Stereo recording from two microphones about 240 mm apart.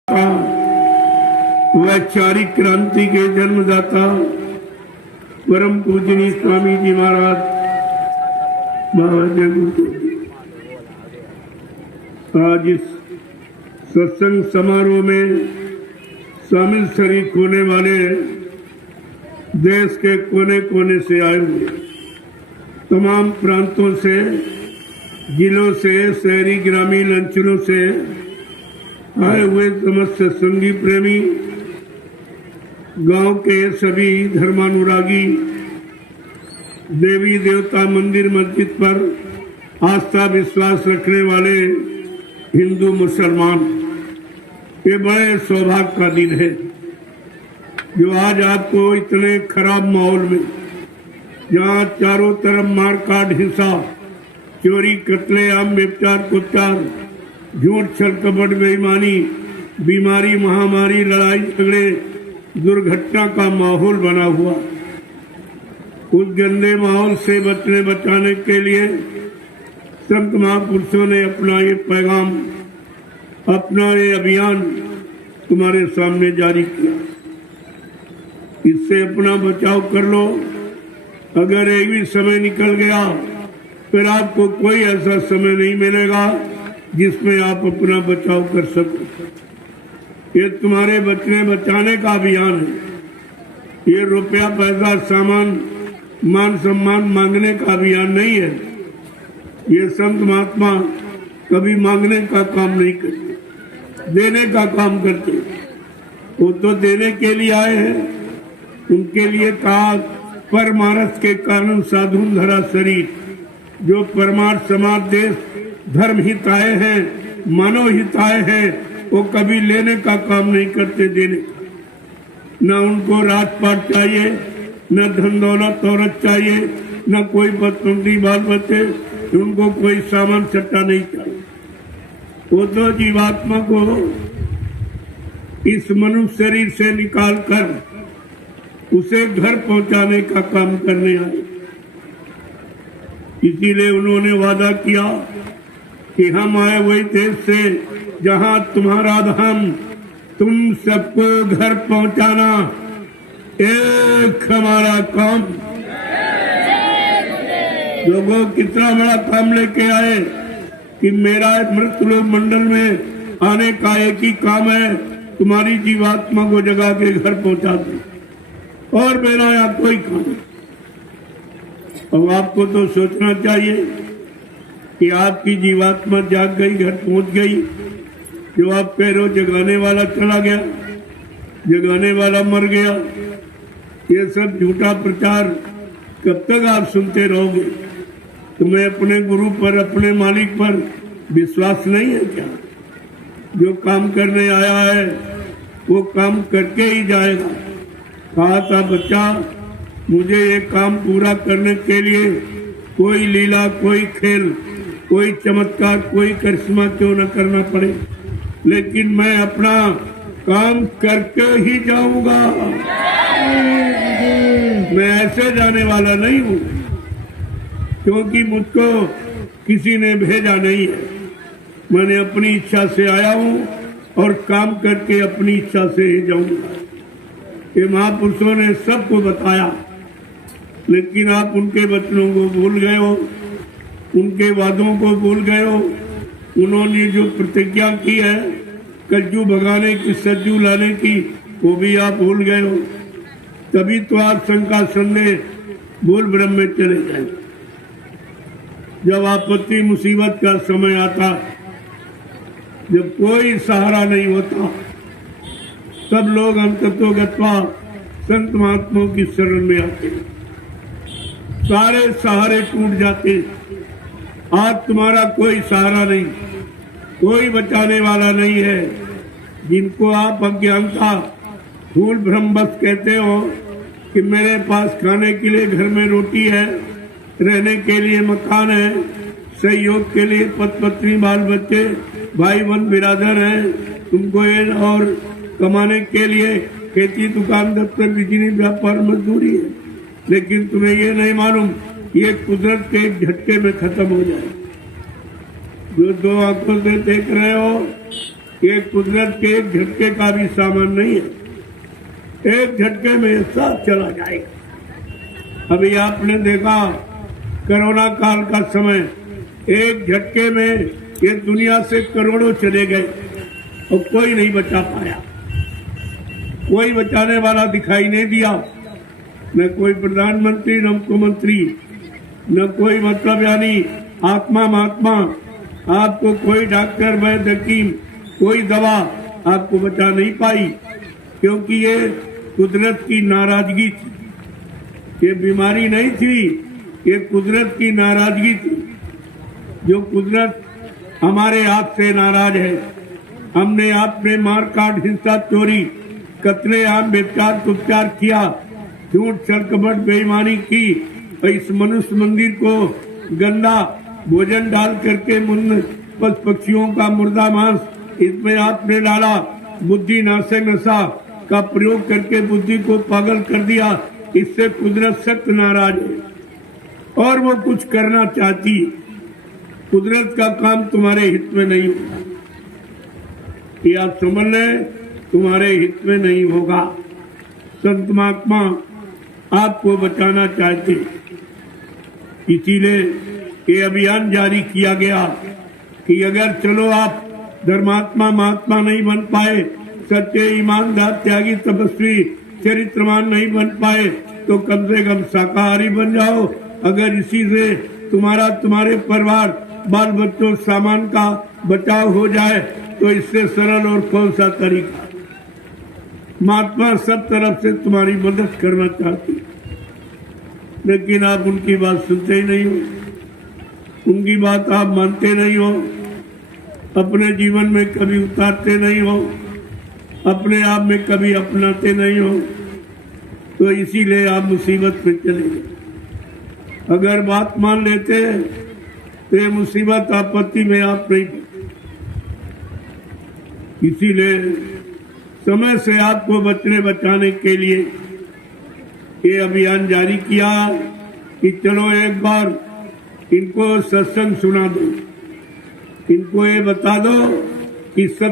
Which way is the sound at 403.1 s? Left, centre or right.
Left.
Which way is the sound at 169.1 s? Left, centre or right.
Left.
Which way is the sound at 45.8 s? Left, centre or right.
Left.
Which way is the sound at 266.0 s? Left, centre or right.
Left.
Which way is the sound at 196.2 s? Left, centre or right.
Left.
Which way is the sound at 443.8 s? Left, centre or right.
Left.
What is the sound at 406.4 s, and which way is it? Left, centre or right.
A man's voice, left.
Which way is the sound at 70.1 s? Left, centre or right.
Left.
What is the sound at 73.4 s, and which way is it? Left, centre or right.
A man's voice, left.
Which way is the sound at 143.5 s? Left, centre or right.
Left.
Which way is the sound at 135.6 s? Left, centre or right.
Left.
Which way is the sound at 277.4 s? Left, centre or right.
Left.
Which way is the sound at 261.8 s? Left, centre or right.
Left.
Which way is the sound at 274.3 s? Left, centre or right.
Left.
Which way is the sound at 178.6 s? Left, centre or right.
Left.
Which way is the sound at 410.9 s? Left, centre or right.
Left.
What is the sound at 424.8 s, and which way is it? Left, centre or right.
A man's voice, left.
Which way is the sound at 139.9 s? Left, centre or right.
Left.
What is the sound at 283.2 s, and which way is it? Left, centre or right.
A man's voice, left.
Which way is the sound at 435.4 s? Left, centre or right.
Left.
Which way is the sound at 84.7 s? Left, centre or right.
Left.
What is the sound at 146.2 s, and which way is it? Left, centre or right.
A man's voice, left.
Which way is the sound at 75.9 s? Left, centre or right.
Left.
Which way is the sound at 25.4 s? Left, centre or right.
Left.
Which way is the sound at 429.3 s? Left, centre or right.
Left.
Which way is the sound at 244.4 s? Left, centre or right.
Left.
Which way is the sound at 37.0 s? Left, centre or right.
Left.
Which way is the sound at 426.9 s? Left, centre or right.
Left.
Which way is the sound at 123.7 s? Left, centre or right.
Left.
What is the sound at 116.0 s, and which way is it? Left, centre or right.
Speech, left.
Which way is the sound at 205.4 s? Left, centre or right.
Left.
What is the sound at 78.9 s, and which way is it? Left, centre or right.
A man's voice, left.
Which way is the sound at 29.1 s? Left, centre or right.
Left.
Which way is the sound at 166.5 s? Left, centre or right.
Left.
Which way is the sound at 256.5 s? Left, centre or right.
Left.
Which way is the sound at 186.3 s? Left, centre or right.
Left.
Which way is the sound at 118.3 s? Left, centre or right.
Left.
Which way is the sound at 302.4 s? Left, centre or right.
Left.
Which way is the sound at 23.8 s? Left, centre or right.
Left.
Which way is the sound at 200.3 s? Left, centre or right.
Left.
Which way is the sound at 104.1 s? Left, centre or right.
Left.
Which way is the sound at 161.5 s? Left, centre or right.
Left.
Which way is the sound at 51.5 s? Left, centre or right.
Left.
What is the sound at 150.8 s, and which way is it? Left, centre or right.
Speech, left.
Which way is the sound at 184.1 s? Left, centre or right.
Left.